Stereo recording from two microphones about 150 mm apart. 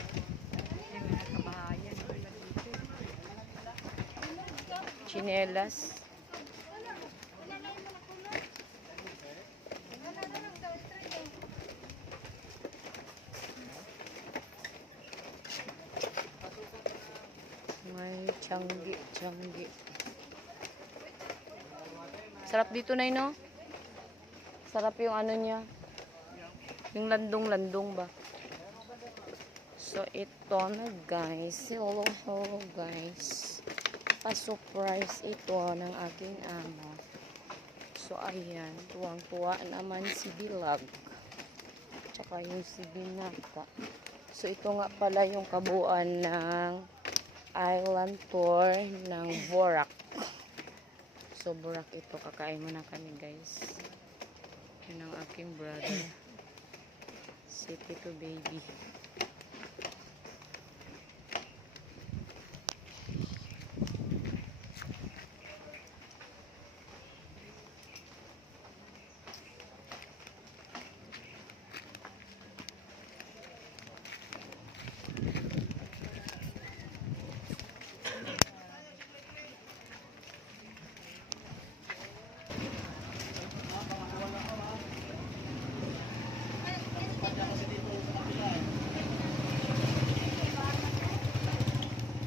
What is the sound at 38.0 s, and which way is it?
Speech, 5° right (ahead or behind).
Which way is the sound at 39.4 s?
25° right (ahead or behind).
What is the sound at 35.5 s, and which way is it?
Speech, 30° right (ahead or behind).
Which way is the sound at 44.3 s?
25° right (ahead or behind).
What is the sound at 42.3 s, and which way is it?
Speech, 20° right (ahead or behind).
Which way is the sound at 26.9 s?
15° right (ahead or behind).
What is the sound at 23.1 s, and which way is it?
Speech, 5° right (ahead or behind).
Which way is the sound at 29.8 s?
10° right (ahead or behind).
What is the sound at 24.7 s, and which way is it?
Speech, 5° right (ahead or behind).